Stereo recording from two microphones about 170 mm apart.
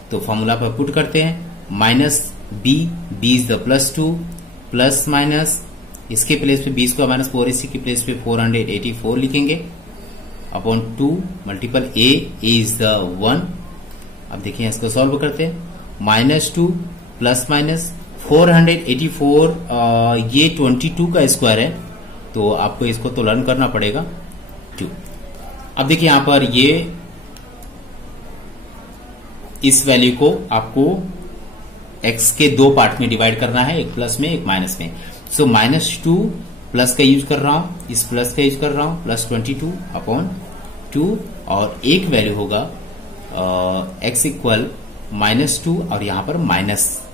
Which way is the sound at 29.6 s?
40° left (ahead or behind).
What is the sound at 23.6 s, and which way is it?
Speech, 45° left (ahead or behind).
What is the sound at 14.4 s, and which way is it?
Speech, 45° left (ahead or behind).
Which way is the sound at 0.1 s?
45° left (ahead or behind).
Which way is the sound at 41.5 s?
45° left (ahead or behind).